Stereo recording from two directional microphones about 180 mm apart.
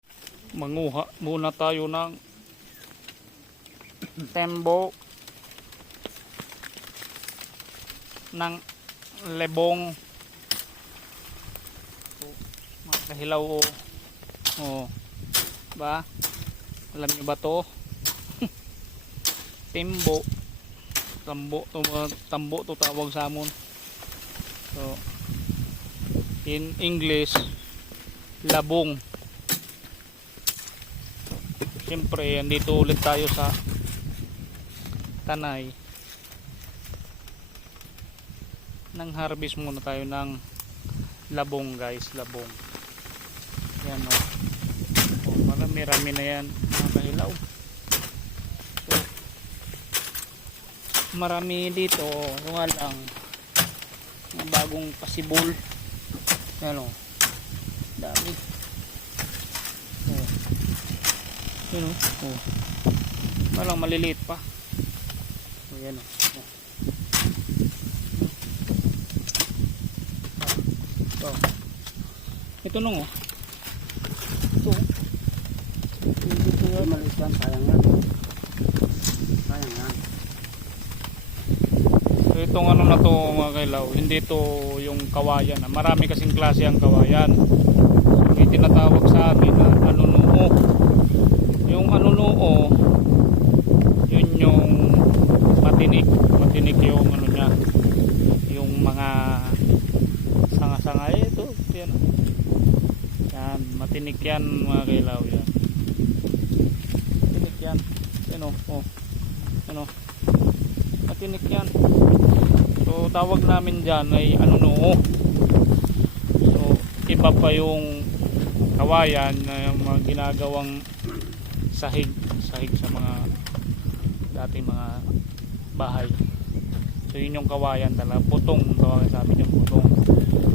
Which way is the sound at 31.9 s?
5° right (ahead or behind).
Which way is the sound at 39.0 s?
5° left (ahead or behind).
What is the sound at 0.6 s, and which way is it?
Speech, 5° right (ahead or behind).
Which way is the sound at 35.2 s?
5° left (ahead or behind).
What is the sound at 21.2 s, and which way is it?
Speech, 5° right (ahead or behind).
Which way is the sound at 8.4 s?
5° right (ahead or behind).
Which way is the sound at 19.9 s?
25° left (ahead or behind).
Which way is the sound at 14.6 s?
Centre (ahead or behind).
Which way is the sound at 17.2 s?
Centre (ahead or behind).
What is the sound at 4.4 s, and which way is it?
Speech, 15° right (ahead or behind).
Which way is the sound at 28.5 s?
Centre (ahead or behind).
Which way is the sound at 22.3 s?
Centre (ahead or behind).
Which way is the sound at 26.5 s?
5° right (ahead or behind).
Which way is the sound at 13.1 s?
5° left (ahead or behind).